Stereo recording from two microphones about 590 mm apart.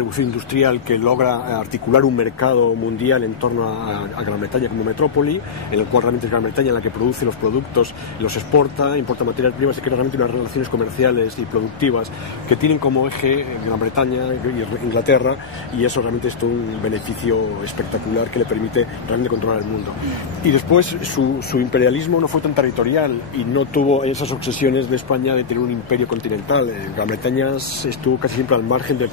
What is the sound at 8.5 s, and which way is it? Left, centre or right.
Speech, left.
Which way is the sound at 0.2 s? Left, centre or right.
Left.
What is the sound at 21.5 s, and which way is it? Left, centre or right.
Speech, centre.